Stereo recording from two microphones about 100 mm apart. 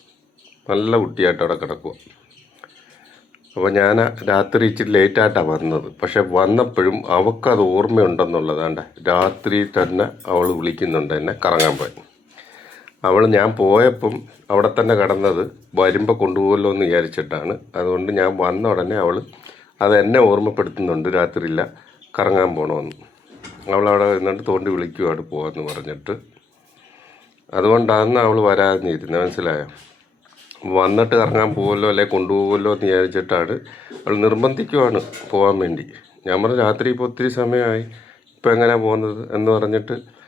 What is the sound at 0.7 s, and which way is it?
Speech, 10° right (ahead or behind).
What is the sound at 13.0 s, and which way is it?
Speech, 10° right (ahead or behind).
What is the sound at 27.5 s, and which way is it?
Speech, 15° right (ahead or behind).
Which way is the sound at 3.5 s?
5° right (ahead or behind).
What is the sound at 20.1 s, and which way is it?
Speech, 20° right (ahead or behind).